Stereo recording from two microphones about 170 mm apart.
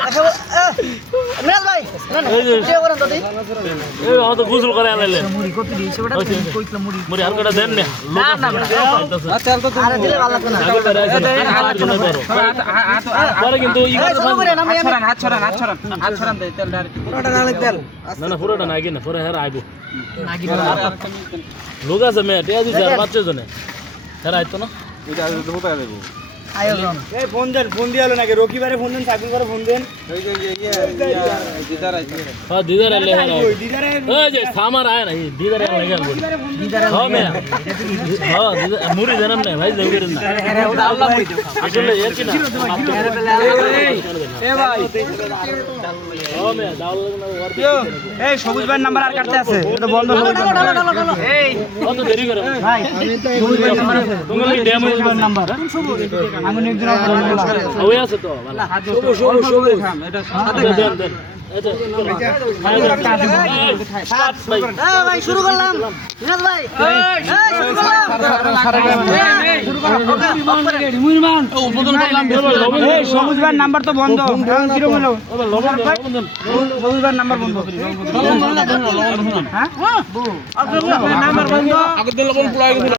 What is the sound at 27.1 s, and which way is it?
Speech, 50° right (ahead or behind).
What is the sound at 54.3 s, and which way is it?
Speech, 5° left (ahead or behind).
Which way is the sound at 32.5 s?
35° left (ahead or behind).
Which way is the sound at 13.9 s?
15° right (ahead or behind).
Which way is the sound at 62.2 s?
55° left (ahead or behind).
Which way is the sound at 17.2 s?
15° left (ahead or behind).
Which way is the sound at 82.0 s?
55° right (ahead or behind).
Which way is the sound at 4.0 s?
20° left (ahead or behind).